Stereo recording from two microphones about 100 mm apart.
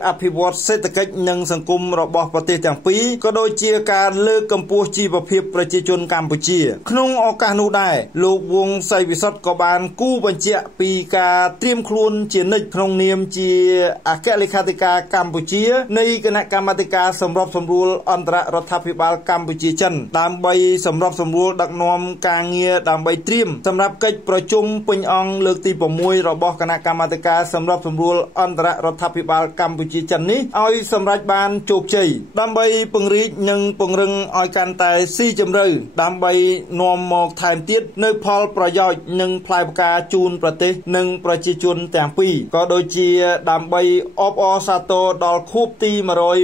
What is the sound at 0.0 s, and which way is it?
Speech, 25° left (ahead or behind).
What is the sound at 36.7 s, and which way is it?
A man's voice, 30° left (ahead or behind).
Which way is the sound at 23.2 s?
35° left (ahead or behind).